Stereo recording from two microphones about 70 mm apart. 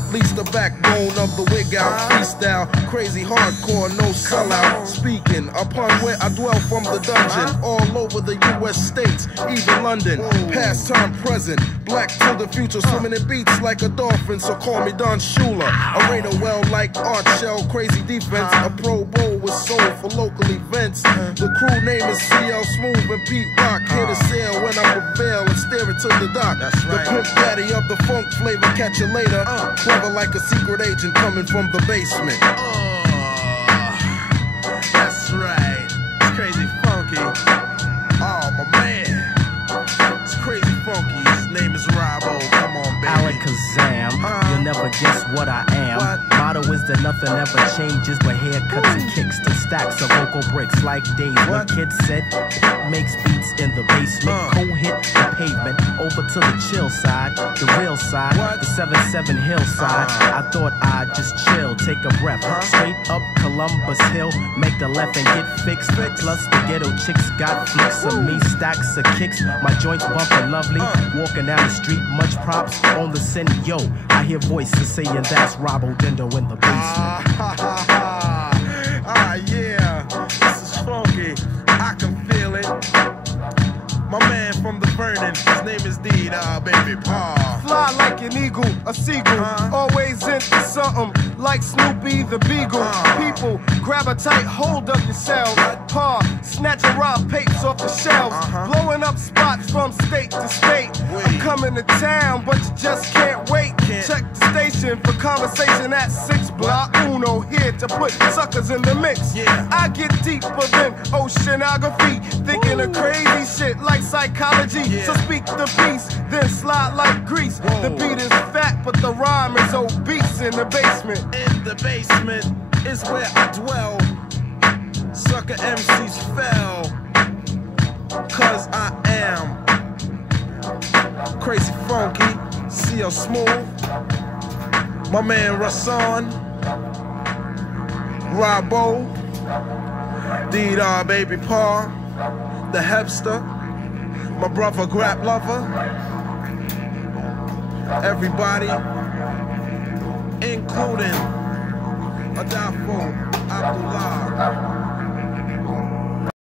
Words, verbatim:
Least the backbone of the wig out, freestyle, crazy hardcore, no sellout. Speaking upon where I dwell from the dungeon, all over the U S states, even London. Past time, present, black to the future, swimming in beats like a dolphin. So call me Don Shula. I raid a well like Art Shell, crazy defense, a Pro Bowl with soul for local events. The crew name is C L Smooth and Pete Rock, here to sail when I prevail and steer it to the dock. The pimp daddy of the funk flavor, catch you later. Clever like a secret agent coming from the basement. Oh, that's right. It's crazy funky. Oh, my man. It's crazy funky. His name is Robo. Come on, baby. Alakazam. Huh? You'll never guess what I am. What? Motto is that nothing ever changes but haircuts and kicks to stacks of vocal bricks like days when kids said makes beats in the basement. Uh. Co-hit the pavement over to the chill side, the real side, what? The seven seven hillside. Uh. I thought I'd just chill, take a breath. Huh? Straight up Columbus Hill, make the left and get fixed. Fix. Plus the ghetto chicks got flicks of me, stacks of kicks. My joints bumping lovely. Uh. Walking down the street, much props on the scene. Yo, I hear voices saying that's Robo Dindo in the basement. Ah, ah, yeah, this is funky. I can feel it. My man from the Vernon, his name is Deed, ah, uh, baby, Paul. Fly like an eagle, a seagull, uh, always into something like Snoopy the Beagle. Uh, People, grab a tight hold of yourself. Pa, snatch a raw papes off the shelves, uh-huh. Blowing up spots from state to state. Wait. I'm coming to town, but you just can't wait. Can't. Check the station for conversation at six block Uno, here to put suckers in the mix. Yeah. I get deeper than oceanography, thinking Ooh. Of crazy shit like psychology. Yeah. So speak the piece, then slide like grease. Whoa. The beat is fat, but the rhyme is obese. In the basement, in the basement is where I dwell. Sucker M Cs fell, cause I am crazy funky, C L Smooth, my man Rasan, Robo, D-Dar Baby Pa, the Hepster, my brother Grap Lover, everybody, including Adafo Abdullah.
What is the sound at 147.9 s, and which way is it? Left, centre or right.
Music, left.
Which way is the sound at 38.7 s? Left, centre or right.
Left.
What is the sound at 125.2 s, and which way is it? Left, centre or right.
Music, left.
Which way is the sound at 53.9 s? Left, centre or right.
Left.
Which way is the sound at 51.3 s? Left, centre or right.
Left.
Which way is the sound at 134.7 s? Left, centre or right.
Left.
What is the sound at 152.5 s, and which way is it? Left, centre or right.
Music, left.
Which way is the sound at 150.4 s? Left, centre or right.
Left.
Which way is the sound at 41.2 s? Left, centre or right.
Left.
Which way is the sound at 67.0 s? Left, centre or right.
Left.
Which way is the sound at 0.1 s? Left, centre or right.
Left.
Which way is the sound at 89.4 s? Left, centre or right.
Left.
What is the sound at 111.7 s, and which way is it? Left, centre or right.
Music, left.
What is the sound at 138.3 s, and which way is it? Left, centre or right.
Music, left.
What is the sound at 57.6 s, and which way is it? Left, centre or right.
Music, left.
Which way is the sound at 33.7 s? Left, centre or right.
Left.